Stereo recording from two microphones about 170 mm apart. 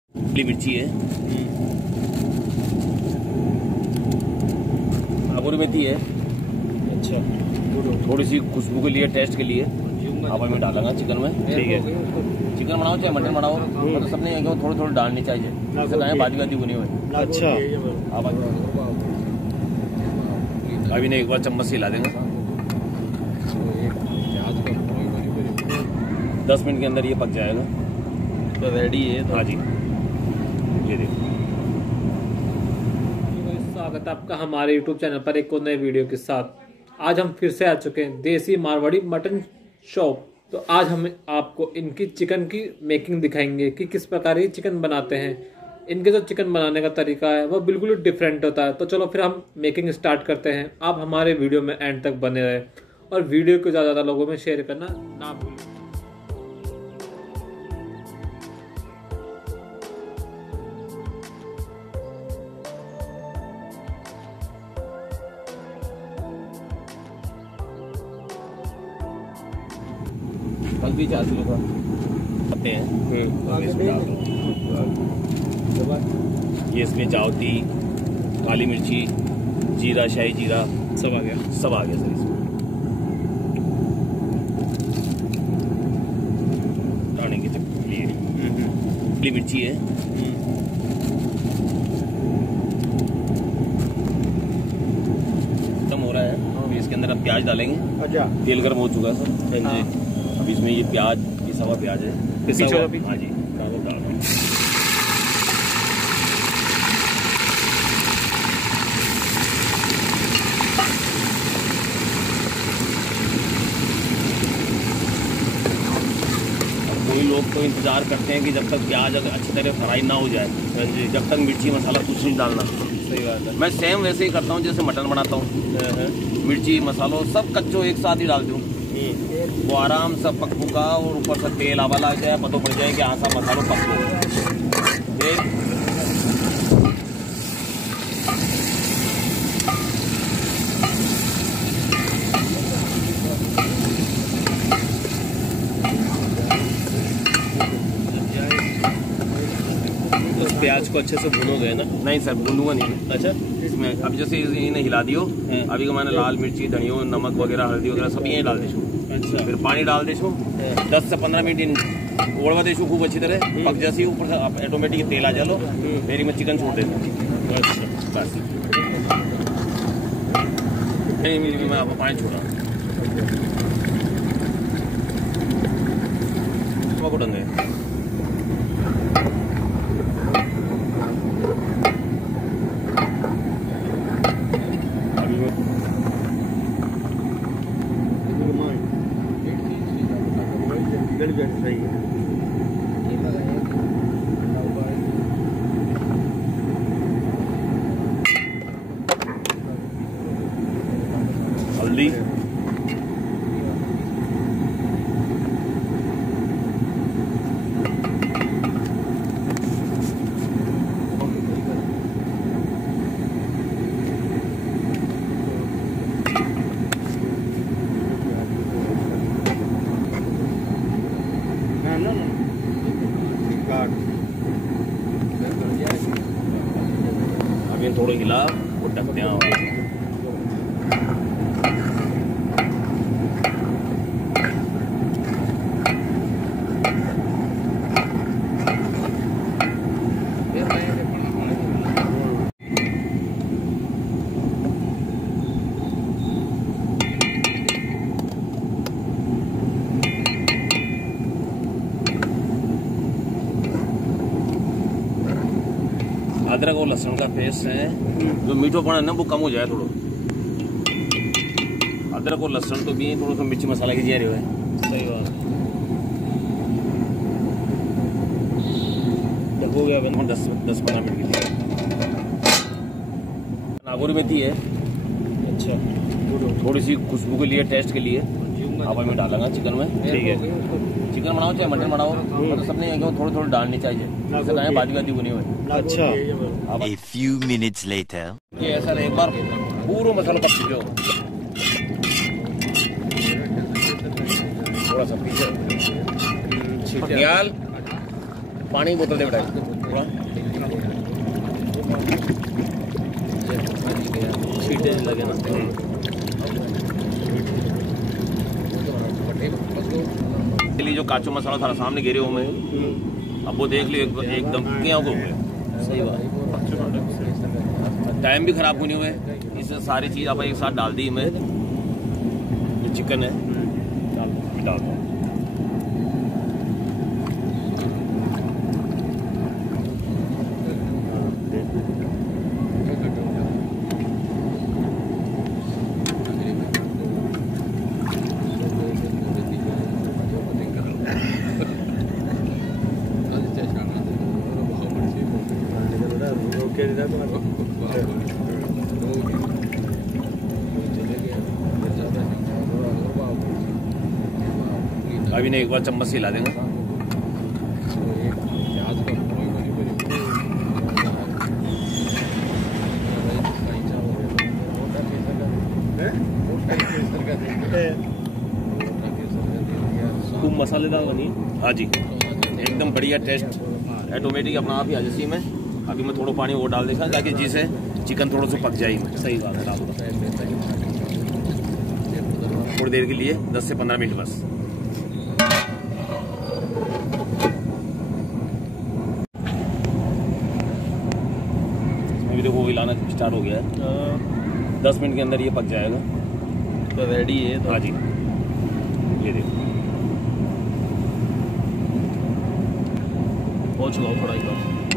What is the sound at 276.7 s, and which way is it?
Speech, 30° right (ahead or behind).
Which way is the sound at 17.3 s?
55° left (ahead or behind).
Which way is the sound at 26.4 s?
45° right (ahead or behind).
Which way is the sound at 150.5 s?
70° left (ahead or behind).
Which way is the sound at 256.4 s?
55° right (ahead or behind).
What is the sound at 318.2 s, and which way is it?
Speech, 55° right (ahead or behind).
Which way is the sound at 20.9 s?
60° right (ahead or behind).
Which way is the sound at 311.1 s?
5° left (ahead or behind).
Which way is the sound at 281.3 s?
30° right (ahead or behind).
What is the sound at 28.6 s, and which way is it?
Speech, 30° left (ahead or behind).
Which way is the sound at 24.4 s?
70° right (ahead or behind).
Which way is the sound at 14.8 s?
25° right (ahead or behind).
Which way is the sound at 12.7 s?
30° right (ahead or behind).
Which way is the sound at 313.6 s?
Centre (ahead or behind).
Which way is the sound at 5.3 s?
20° right (ahead or behind).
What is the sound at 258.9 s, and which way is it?
Speech, 5° right (ahead or behind).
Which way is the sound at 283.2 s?
25° right (ahead or behind).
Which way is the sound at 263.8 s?
50° right (ahead or behind).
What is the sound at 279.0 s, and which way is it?
Speech, 25° right (ahead or behind).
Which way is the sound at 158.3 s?
5° left (ahead or behind).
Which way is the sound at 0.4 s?
50° right (ahead or behind).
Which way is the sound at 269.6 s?
55° left (ahead or behind).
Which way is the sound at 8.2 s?
30° right (ahead or behind).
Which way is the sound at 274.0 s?
20° right (ahead or behind).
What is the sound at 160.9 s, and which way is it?
Speech, 55° right (ahead or behind).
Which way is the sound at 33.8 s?
Centre (ahead or behind).